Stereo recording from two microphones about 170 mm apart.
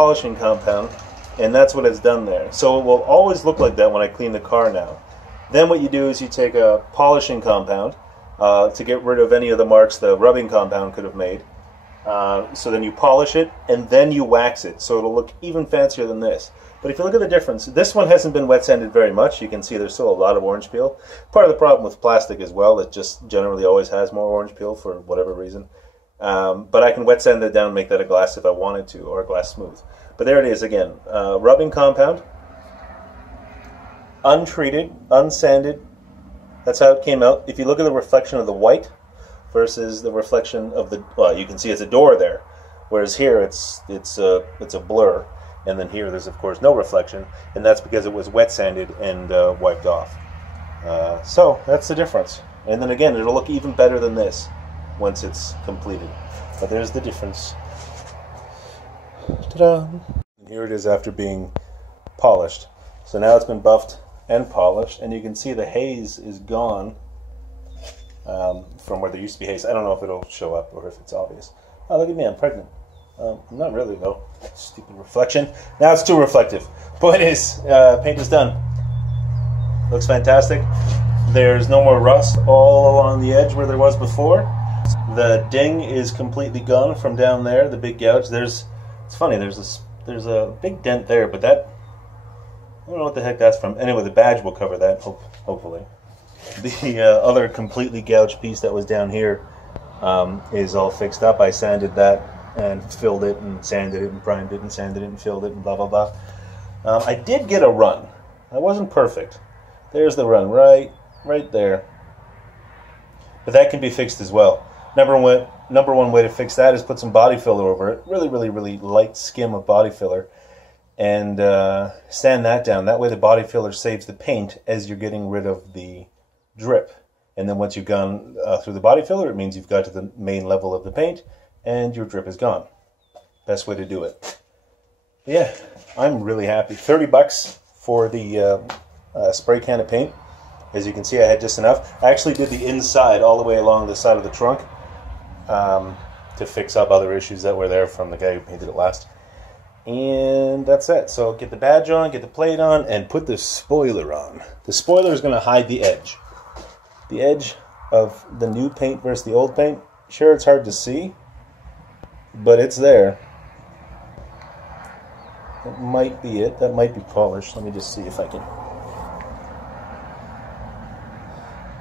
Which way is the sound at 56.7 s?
25° right (ahead or behind).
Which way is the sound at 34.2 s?
15° right (ahead or behind).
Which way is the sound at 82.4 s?
15° left (ahead or behind).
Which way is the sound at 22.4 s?
25° right (ahead or behind).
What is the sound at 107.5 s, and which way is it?
Speech, 5° right (ahead or behind).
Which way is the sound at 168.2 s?
25° left (ahead or behind).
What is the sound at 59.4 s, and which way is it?
Speech, 35° right (ahead or behind).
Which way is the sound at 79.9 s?
Centre (ahead or behind).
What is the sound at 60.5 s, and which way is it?
Speech, 20° right (ahead or behind).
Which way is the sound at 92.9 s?
5° right (ahead or behind).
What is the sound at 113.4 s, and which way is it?
Speech, 10° right (ahead or behind).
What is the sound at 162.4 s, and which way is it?
Speech, 25° right (ahead or behind).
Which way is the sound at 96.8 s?
5° right (ahead or behind).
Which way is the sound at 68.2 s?
10° right (ahead or behind).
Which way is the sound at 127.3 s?
5° right (ahead or behind).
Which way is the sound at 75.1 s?
15° right (ahead or behind).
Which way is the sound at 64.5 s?
15° right (ahead or behind).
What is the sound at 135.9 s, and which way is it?
Speech, 5° right (ahead or behind).